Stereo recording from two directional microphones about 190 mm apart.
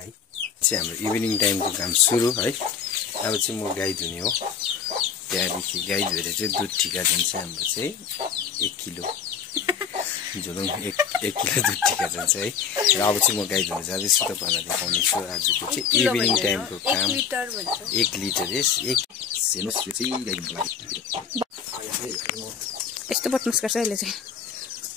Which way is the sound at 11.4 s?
5° left (ahead or behind).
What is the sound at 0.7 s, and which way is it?
Speech, 15° left (ahead or behind).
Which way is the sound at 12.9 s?
20° left (ahead or behind).